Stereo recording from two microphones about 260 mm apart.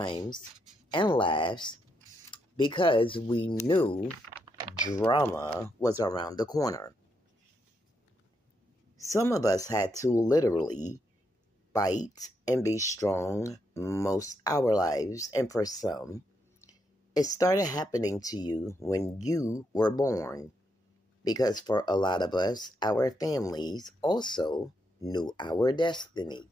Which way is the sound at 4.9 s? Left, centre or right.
Centre.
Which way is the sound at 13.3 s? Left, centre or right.
Centre.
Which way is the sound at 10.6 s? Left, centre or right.
Left.